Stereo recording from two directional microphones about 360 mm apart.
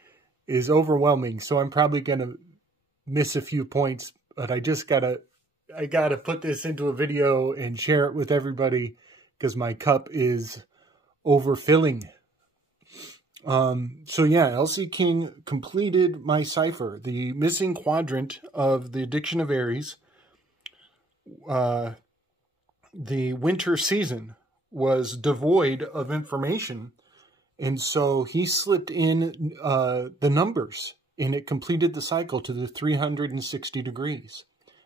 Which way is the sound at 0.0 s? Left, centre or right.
Centre.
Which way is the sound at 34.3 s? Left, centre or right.
Centre.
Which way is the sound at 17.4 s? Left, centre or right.
Centre.